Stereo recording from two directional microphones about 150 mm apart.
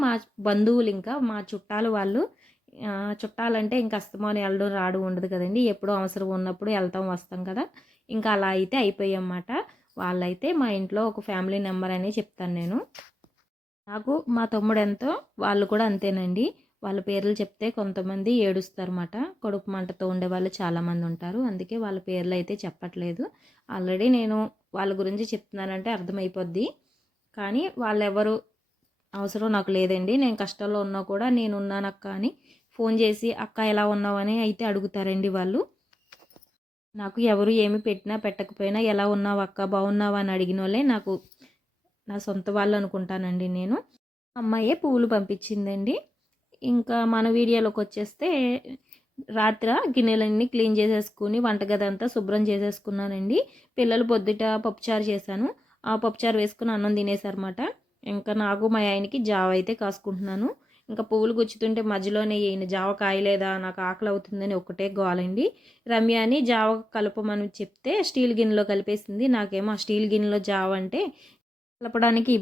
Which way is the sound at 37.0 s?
5° left (ahead or behind).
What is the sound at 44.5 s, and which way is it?
Speech, 15° left (ahead or behind).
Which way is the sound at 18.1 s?
Centre (ahead or behind).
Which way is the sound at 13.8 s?
15° left (ahead or behind).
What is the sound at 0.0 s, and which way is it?
Speech, 5° left (ahead or behind).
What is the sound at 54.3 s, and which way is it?
Speech, 5° left (ahead or behind).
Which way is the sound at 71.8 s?
15° left (ahead or behind).